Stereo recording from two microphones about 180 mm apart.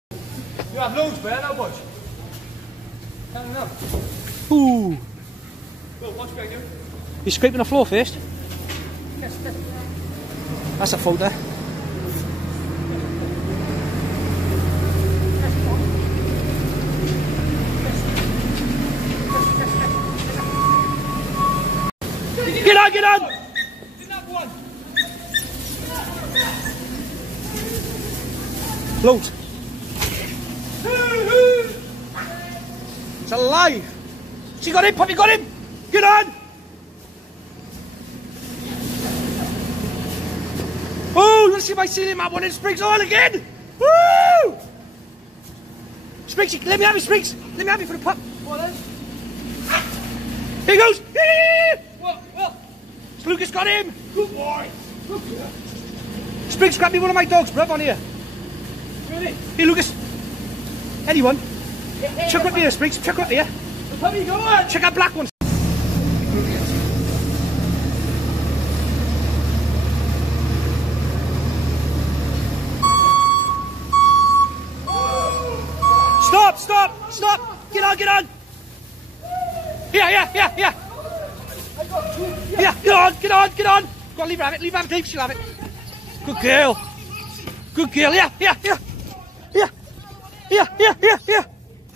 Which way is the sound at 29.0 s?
30° right (ahead or behind).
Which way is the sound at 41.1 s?
10° right (ahead or behind).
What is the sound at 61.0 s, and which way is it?
Speech, 15° right (ahead or behind).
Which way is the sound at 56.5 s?
15° right (ahead or behind).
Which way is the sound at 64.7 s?
10° right (ahead or behind).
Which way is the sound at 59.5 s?
15° right (ahead or behind).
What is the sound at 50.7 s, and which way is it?
Speech, 20° right (ahead or behind).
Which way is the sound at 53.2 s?
20° right (ahead or behind).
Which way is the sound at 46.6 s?
25° right (ahead or behind).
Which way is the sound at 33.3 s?
15° right (ahead or behind).